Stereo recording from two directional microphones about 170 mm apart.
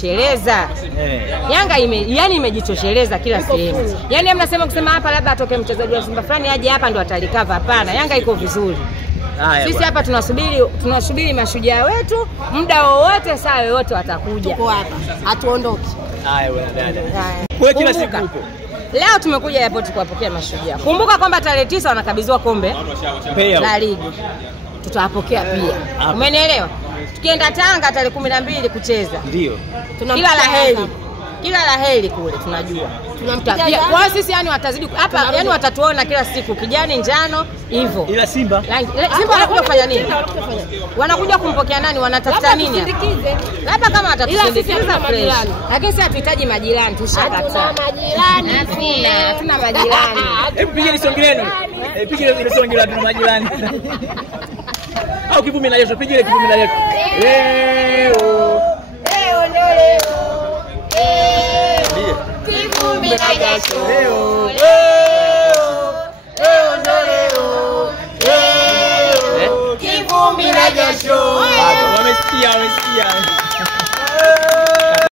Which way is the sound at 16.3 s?
40° right (ahead or behind).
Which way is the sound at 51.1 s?
65° right (ahead or behind).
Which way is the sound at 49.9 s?
25° right (ahead or behind).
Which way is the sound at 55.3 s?
70° right (ahead or behind).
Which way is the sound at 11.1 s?
65° left (ahead or behind).